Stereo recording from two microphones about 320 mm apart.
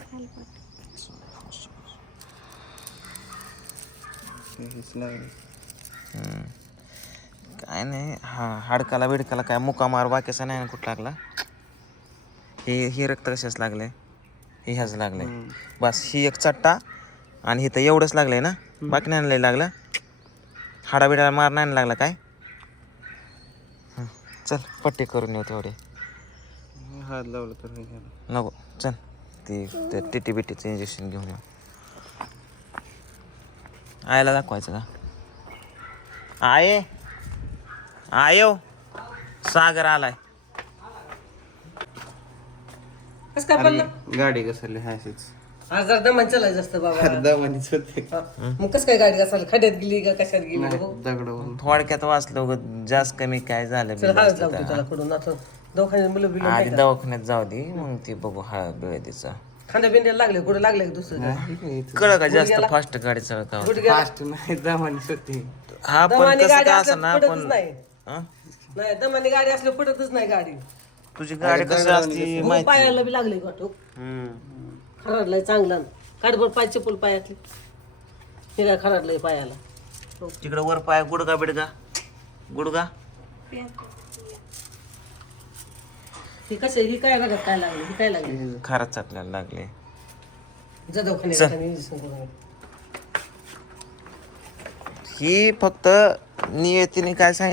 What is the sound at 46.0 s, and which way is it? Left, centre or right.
A man's voice, left.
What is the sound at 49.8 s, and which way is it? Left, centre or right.
A woman's voice, left.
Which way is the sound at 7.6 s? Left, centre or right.
Centre.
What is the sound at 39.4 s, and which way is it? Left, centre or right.
Speech, centre.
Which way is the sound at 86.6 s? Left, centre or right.
Centre.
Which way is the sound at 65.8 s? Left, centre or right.
Centre.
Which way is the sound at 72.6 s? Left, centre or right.
Left.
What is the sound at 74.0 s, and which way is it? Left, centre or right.
A man's voice, centre.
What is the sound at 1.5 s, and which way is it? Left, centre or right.
Dog, centre.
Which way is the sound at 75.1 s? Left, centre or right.
Centre.